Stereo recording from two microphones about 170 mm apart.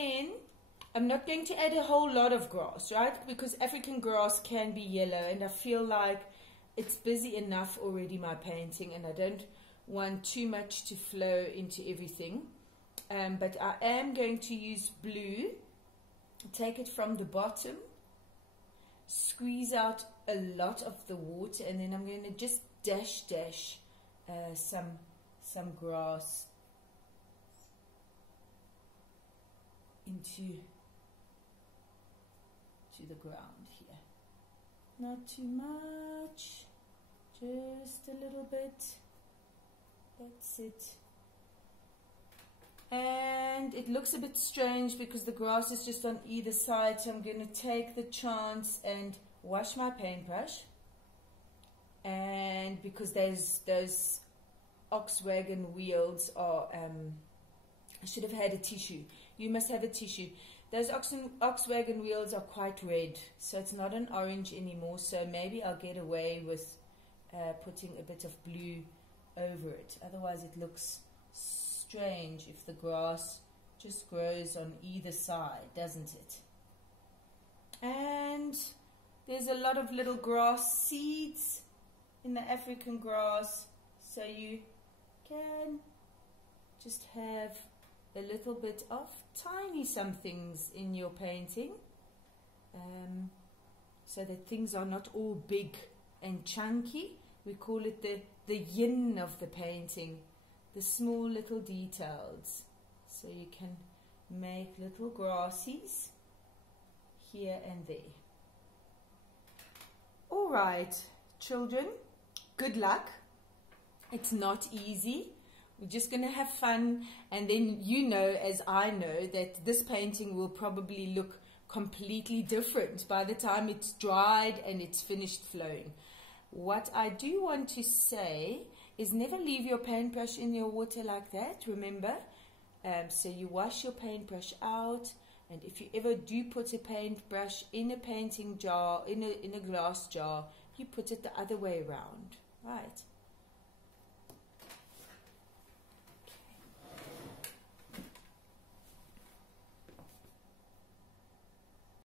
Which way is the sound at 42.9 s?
30° left (ahead or behind).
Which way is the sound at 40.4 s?
40° left (ahead or behind).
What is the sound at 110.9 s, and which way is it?
A woman's voice, 20° left (ahead or behind).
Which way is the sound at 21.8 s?
35° left (ahead or behind).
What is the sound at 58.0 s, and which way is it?
A woman's voice, 40° left (ahead or behind).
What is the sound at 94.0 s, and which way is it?
Speech, 35° left (ahead or behind).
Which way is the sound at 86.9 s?
40° left (ahead or behind).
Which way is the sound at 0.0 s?
40° left (ahead or behind).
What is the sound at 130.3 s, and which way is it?
A woman's voice, 35° left (ahead or behind).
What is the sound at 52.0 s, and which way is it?
A woman's voice, 35° left (ahead or behind).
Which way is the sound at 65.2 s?
35° left (ahead or behind).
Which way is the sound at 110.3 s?
20° left (ahead or behind).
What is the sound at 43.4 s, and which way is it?
A woman's voice, 35° left (ahead or behind).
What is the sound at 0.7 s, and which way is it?
Speech, 35° left (ahead or behind).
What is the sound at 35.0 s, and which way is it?
Speech, 40° left (ahead or behind).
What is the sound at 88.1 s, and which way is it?
Speech, 30° left (ahead or behind).